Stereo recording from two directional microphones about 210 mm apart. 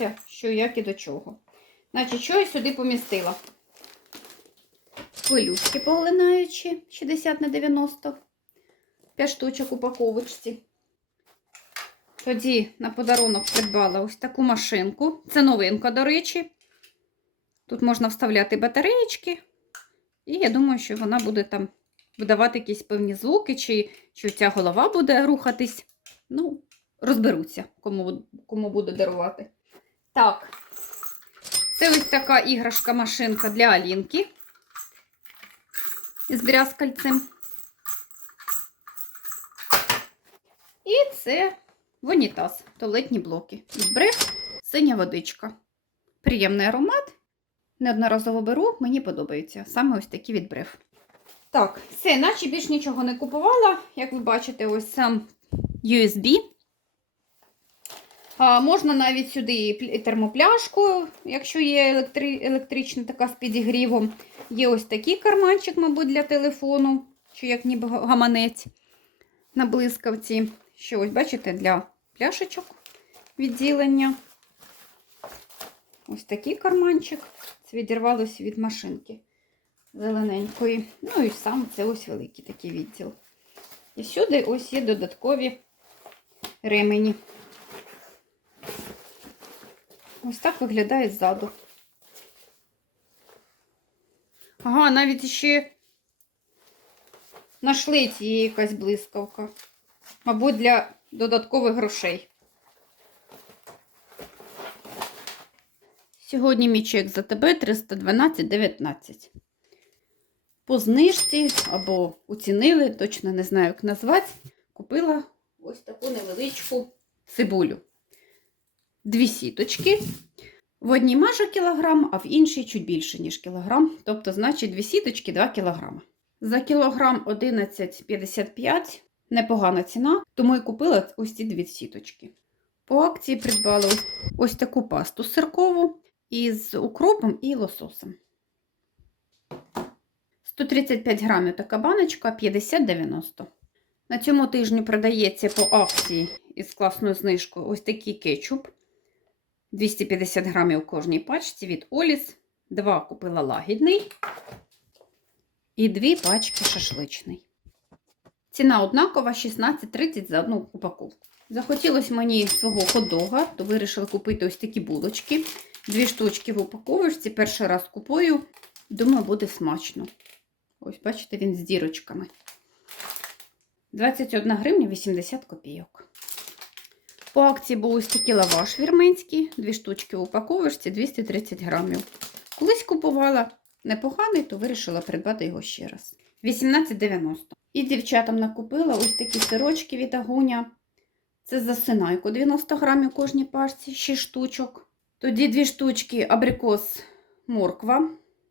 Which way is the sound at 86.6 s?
40° left (ahead or behind).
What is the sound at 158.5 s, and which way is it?
Speech, 50° left (ahead or behind).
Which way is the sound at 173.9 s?
40° left (ahead or behind).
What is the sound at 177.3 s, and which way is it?
Speech, 50° left (ahead or behind).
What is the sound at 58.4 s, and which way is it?
A woman's voice, 40° left (ahead or behind).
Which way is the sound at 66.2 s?
45° left (ahead or behind).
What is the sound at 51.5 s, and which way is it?
A woman's voice, 35° left (ahead or behind).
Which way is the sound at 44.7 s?
55° left (ahead or behind).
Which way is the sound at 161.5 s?
50° left (ahead or behind).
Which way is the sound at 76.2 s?
45° left (ahead or behind).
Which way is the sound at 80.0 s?
35° left (ahead or behind).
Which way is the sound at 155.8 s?
45° left (ahead or behind).